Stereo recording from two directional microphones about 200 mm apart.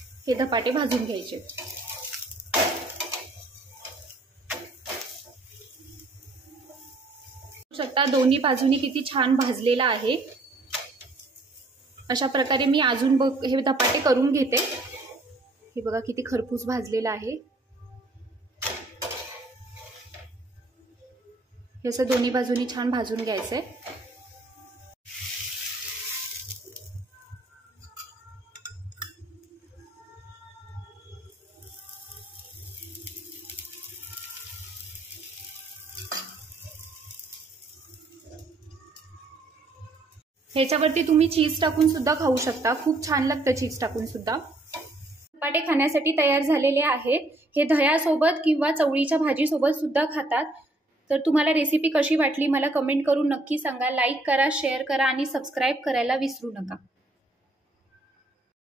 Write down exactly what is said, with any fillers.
हे धपाटे भाजून घ्यायचे। शकता दोन्ही बाजूनी किती छान भाजलेला आहे। अशा प्रकारे मी अजून बघ हे धपाटे करून घेते। हे बघा किती खरपूस भाजलेला आहे। हे असं दोन्ही बाजूनी छान भाजून घ्यायचंय। ह्याच्यावरती तुम्ही चीज टाकून सुद्धा खाऊ शकता, खूप छान लागतं चीज टाकून सुद्धा। धपाटे खाण्यासाठी तयार झालेले आहेत। हे दह्यासोबत किंवा चवळीच्या भाजीसोबत सुद्धा खातात। तर तुम्हाला रेसिपी कशी वाटली मला कमेंट करून नक्की सांगा। लाईक करा, शेअर करा आणि सबस्क्राईब करायला विसरू नका।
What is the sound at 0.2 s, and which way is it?
A woman's voice, 20° right (ahead or behind).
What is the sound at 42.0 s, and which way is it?
A woman's voice, 15° right (ahead or behind).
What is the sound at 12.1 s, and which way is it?
A woman's voice, 20° right (ahead or behind).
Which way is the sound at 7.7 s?
25° right (ahead or behind).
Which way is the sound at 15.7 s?
15° right (ahead or behind).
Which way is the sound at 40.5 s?
30° right (ahead or behind).